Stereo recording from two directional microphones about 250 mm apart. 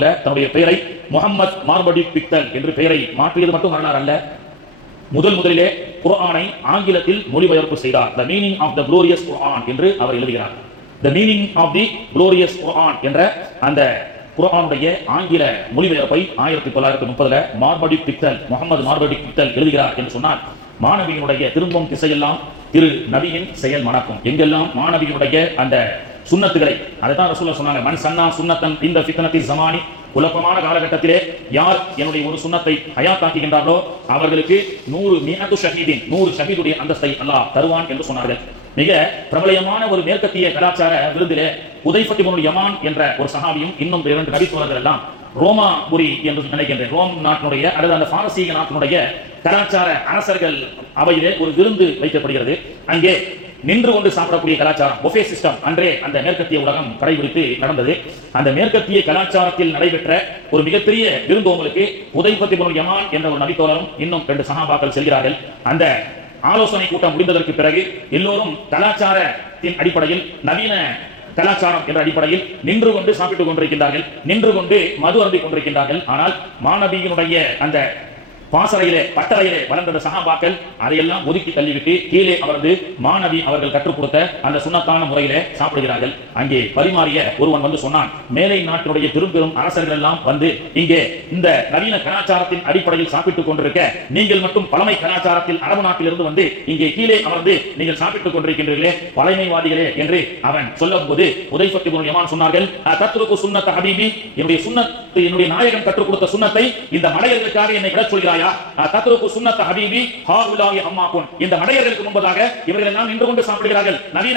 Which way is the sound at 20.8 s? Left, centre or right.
Left.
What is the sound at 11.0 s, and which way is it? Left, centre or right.
A man's voice, left.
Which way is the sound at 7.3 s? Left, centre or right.
Left.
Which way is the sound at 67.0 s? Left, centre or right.
Left.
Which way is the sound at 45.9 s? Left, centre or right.
Left.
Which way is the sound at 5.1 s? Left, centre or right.
Left.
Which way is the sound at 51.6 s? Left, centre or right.
Left.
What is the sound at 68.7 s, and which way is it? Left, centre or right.
A man's voice, left.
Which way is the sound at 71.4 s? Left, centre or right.
Left.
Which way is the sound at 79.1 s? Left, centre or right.
Left.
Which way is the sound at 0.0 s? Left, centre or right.
Left.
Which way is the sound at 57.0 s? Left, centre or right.
Left.